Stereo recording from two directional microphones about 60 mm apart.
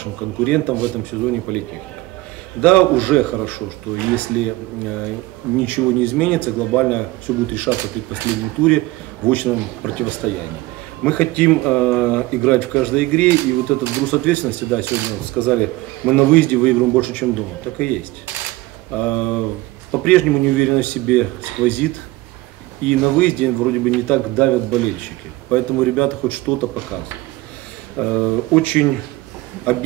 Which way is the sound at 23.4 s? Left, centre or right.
Centre.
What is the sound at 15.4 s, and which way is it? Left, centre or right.
A man's voice, centre.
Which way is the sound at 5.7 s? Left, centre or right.
Left.